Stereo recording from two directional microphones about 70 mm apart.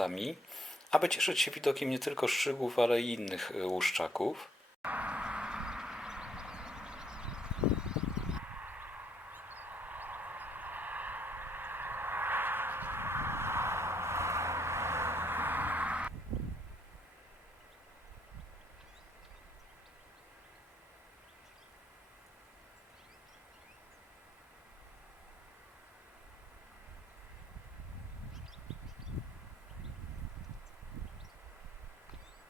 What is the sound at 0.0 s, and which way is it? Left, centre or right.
Speech, centre.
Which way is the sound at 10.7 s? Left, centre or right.
Right.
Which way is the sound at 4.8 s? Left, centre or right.
Right.